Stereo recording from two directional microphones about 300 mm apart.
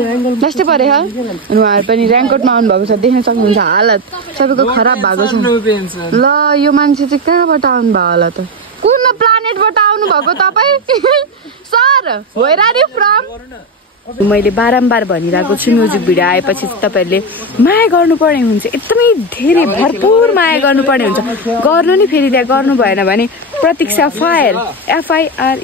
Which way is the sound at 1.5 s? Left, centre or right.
Right.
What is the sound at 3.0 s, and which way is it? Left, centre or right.
Speech, centre.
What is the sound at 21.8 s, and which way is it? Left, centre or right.
Speech, left.